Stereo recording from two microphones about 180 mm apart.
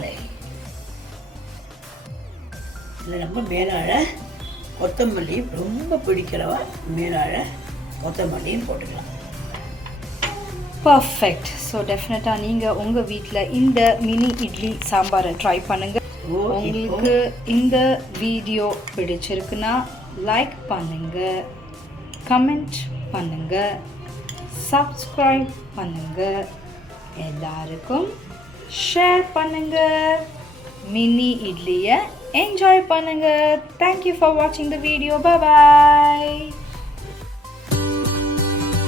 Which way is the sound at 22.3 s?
5° left (ahead or behind).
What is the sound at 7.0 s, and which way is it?
Speech, 70° right (ahead or behind).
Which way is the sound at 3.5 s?
90° right.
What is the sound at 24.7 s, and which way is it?
A woman's voice, 10° left (ahead or behind).